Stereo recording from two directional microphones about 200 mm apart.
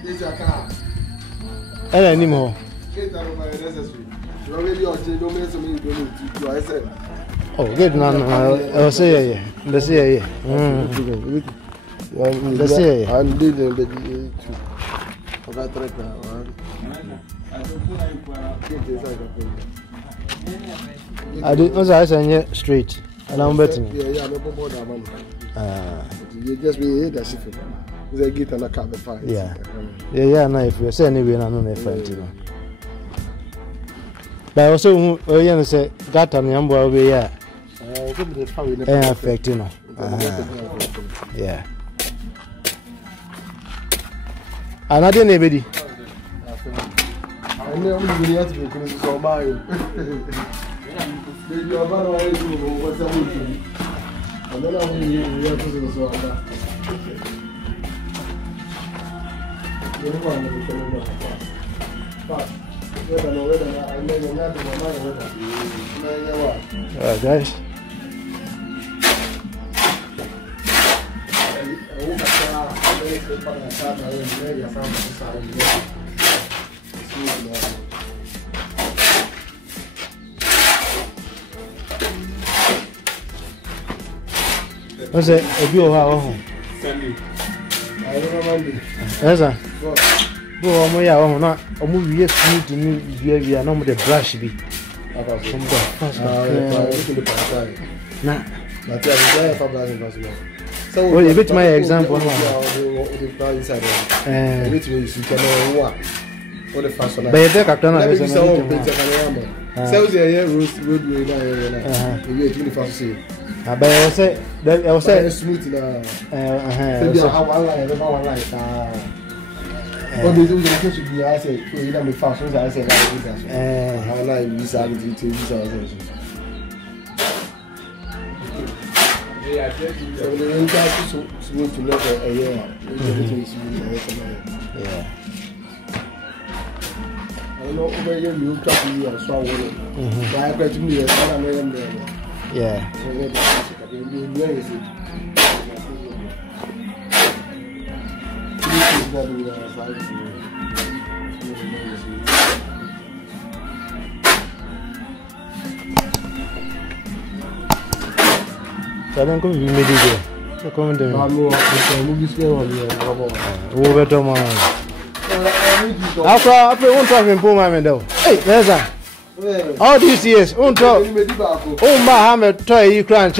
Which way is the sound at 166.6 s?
Centre (ahead or behind).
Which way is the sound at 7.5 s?
20° left (ahead or behind).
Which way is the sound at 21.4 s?
25° left (ahead or behind).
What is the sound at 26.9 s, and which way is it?
Speech, 20° left (ahead or behind).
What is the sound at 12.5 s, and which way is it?
Speech, centre (ahead or behind).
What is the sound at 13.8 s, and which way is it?
Speech, 55° right (ahead or behind).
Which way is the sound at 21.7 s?
20° left (ahead or behind).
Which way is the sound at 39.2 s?
10° left (ahead or behind).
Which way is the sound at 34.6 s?
30° left (ahead or behind).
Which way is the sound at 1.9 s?
30° left (ahead or behind).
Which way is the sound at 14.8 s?
5° left (ahead or behind).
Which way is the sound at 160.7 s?
Centre (ahead or behind).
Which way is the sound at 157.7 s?
Centre (ahead or behind).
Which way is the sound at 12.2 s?
15° right (ahead or behind).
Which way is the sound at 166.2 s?
10° left (ahead or behind).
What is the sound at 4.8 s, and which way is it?
Speech, 15° left (ahead or behind).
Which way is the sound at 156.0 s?
Centre (ahead or behind).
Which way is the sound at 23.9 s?
25° left (ahead or behind).